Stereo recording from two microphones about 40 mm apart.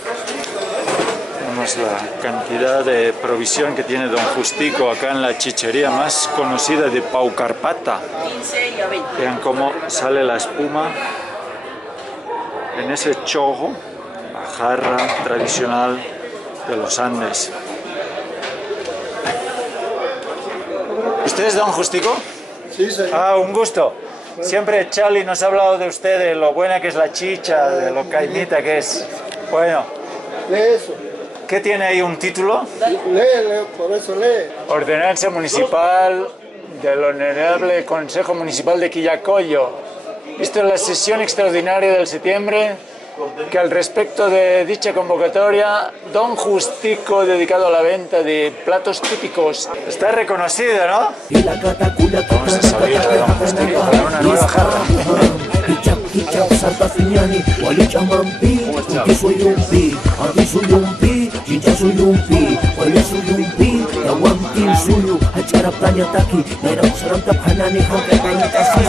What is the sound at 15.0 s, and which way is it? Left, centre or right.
A man's voice, centre.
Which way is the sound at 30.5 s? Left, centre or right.
Right.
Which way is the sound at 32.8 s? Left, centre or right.
Right.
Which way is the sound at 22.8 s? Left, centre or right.
Right.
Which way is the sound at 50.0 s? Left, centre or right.
Centre.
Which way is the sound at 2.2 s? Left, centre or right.
Centre.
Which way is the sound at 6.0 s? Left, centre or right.
Centre.